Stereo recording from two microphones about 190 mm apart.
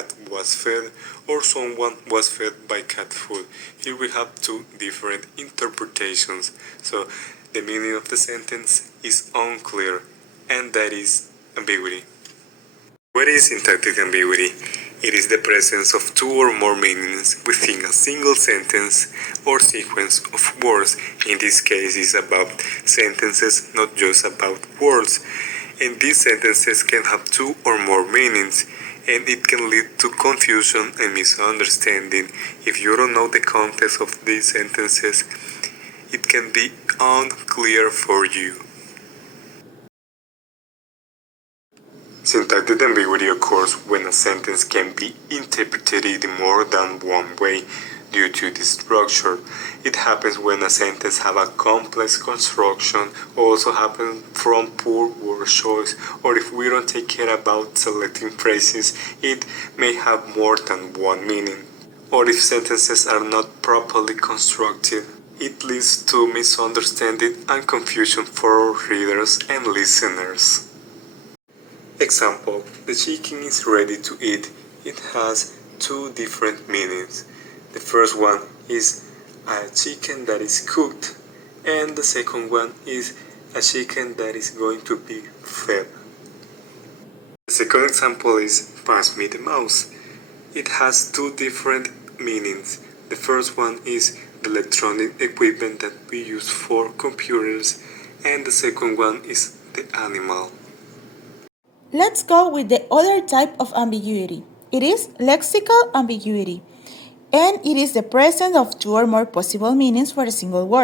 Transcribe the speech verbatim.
was fed or someone was fed by cat food. Here we have two different interpretations, so the meaning of the sentence is unclear, and that is ambiguity. What is syntactic ambiguity? It is the presence of two or more meanings within a single sentence or sequence of words. In this case, it's about sentences, not just about words. And these sentences can have two or more meanings, and it can lead to confusion and misunderstanding. If you don't know the context of these sentences, it can be unclear for you. Syntactic ambiguity occurs when a sentence can be interpreted in more than one way due to the structure. It happens when a sentence has a complex construction, also happens from poor word choice, or if we don't take care about selecting phrases, it may have more than one meaning. Or if sentences are not properly constructed, it leads to misunderstanding and confusion for readers and listeners. Example: the chicken is ready to eat. It has two different meanings. The first one is a chicken that is cooked, and the second one is a chicken that is going to be fed. The second example is pass me the mouse. It has two different meanings. The first one is the electronic equipment that we use for computers, and the second one is the animal. Let's go with the other type of ambiguity. It is lexical ambiguity, and it is the presence of two or more possible meanings for a single word.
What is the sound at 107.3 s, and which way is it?
A woman's voice, 20° left (ahead or behind).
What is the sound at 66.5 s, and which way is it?
Speech, 65° right (ahead or behind).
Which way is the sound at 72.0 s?
55° right (ahead or behind).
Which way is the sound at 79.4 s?
55° right (ahead or behind).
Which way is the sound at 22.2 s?
55° right (ahead or behind).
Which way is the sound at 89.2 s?
55° right (ahead or behind).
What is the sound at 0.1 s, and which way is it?
Speech, 50° right (ahead or behind).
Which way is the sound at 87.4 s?
60° right (ahead or behind).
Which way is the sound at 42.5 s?
70° right (ahead or behind).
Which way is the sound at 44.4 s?
70° right (ahead or behind).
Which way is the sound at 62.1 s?
65° right (ahead or behind).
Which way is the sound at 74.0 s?
60° right (ahead or behind).